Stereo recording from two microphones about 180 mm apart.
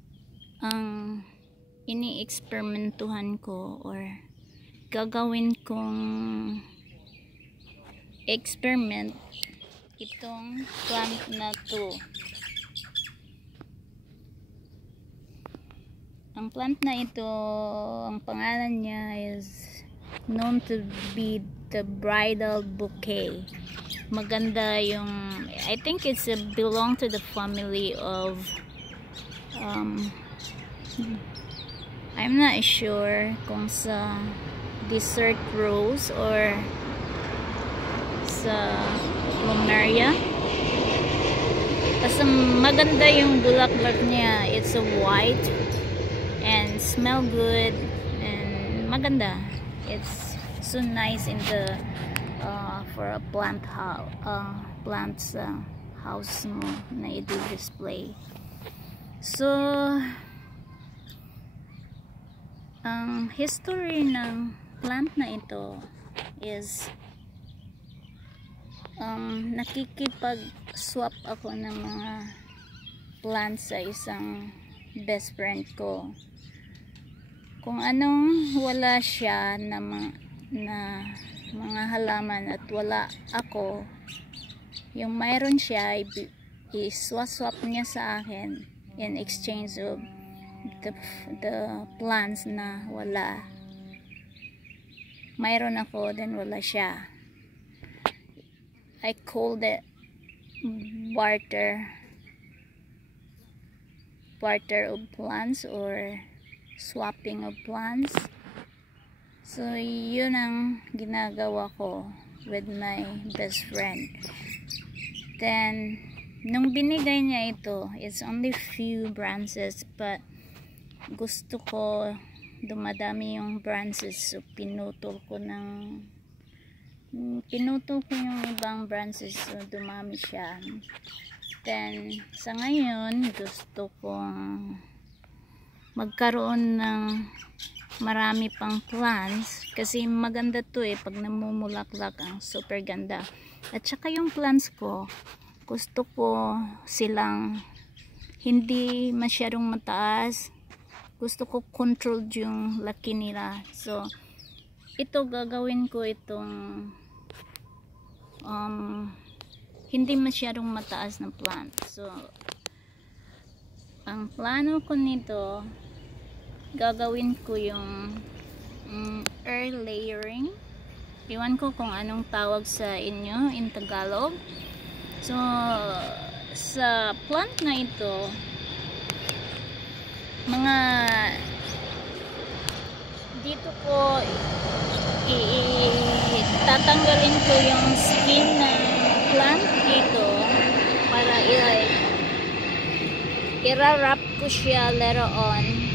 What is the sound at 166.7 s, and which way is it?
A woman's voice, centre (ahead or behind).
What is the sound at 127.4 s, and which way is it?
Speech, 10° left (ahead or behind).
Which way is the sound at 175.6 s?
10° right (ahead or behind).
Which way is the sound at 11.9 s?
25° left (ahead or behind).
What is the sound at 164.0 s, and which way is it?
A woman's voice, 5° right (ahead or behind).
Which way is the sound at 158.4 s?
5° left (ahead or behind).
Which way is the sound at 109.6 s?
15° left (ahead or behind).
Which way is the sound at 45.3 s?
60° left (ahead or behind).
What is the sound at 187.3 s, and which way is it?
Speech, 55° left (ahead or behind).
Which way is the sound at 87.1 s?
15° left (ahead or behind).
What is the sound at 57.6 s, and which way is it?
Female singing, centre (ahead or behind).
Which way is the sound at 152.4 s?
10° left (ahead or behind).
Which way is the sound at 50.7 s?
5° left (ahead or behind).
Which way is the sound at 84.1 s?
80° left.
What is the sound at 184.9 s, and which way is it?
Speech, 25° left (ahead or behind).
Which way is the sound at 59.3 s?
5° left (ahead or behind).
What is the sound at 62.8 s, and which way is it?
Speech, 5° left (ahead or behind).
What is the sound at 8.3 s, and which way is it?
Speech, centre (ahead or behind).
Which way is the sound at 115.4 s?
10° left (ahead or behind).